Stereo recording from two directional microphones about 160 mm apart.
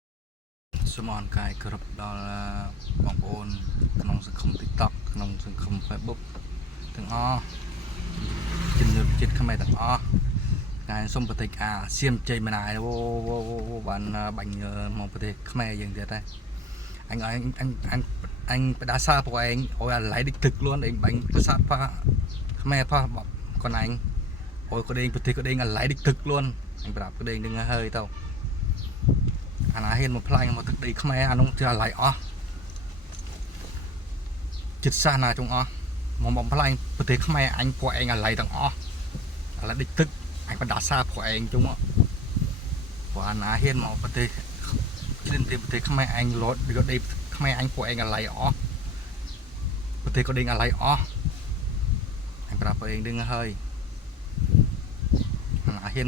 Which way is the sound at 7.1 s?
15° right (ahead or behind).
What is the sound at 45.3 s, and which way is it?
Speech, 15° right (ahead or behind).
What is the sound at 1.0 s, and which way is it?
Speech, 15° right (ahead or behind).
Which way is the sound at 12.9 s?
25° right (ahead or behind).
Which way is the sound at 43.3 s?
15° right (ahead or behind).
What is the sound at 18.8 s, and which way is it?
Speech, 15° right (ahead or behind).